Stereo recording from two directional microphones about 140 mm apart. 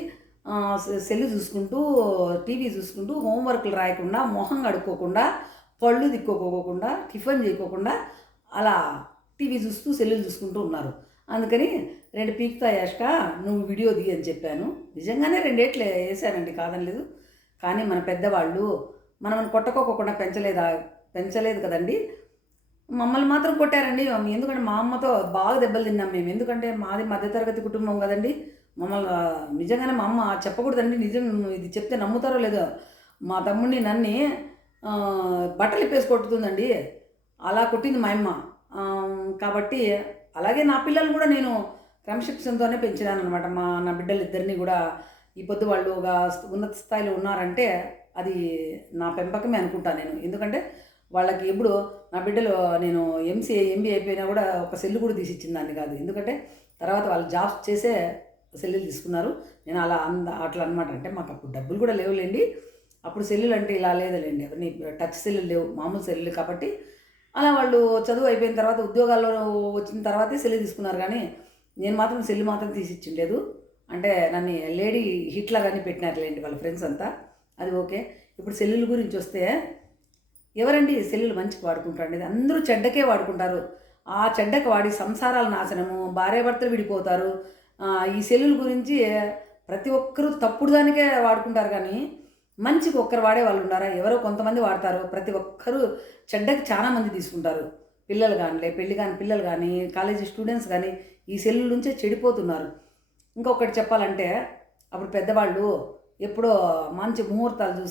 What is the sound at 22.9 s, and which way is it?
Speech, 20° left (ahead or behind).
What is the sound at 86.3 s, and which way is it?
A woman's voice, 20° left (ahead or behind).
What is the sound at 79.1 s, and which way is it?
A woman's voice, 20° left (ahead or behind).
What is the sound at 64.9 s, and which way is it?
A woman's voice, 20° left (ahead or behind).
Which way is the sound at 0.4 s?
25° left (ahead or behind).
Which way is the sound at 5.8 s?
20° left (ahead or behind).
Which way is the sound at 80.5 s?
20° left (ahead or behind).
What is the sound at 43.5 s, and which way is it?
A woman's voice, 25° left (ahead or behind).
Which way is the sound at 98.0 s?
20° left (ahead or behind).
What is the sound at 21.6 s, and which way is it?
A woman's voice, 20° left (ahead or behind).